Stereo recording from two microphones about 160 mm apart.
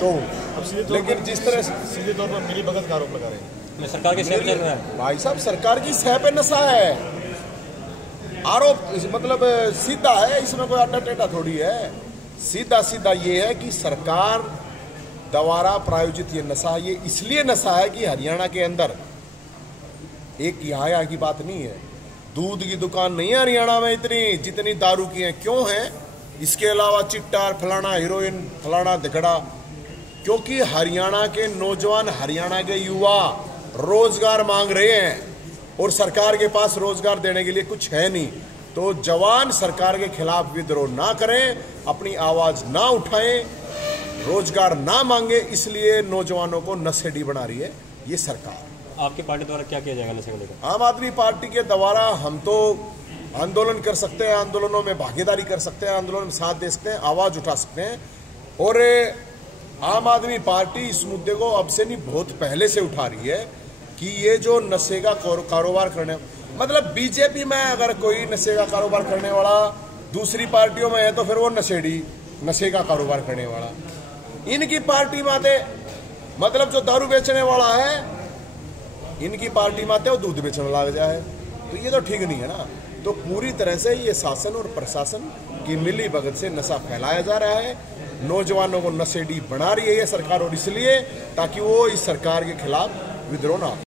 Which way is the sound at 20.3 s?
10° left (ahead or behind).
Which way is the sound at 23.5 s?
10° left (ahead or behind).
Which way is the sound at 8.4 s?
10° left (ahead or behind).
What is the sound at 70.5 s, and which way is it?
A man's voice, 10° left (ahead or behind).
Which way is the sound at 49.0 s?
55° left (ahead or behind).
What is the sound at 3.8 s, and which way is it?
A man's voice, 40° left (ahead or behind).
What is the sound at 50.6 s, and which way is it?
A man's voice, 15° left (ahead or behind).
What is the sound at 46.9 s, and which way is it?
A man's voice, 15° left (ahead or behind).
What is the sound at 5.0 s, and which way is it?
A man's voice, 5° left (ahead or behind).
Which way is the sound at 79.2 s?
10° left (ahead or behind).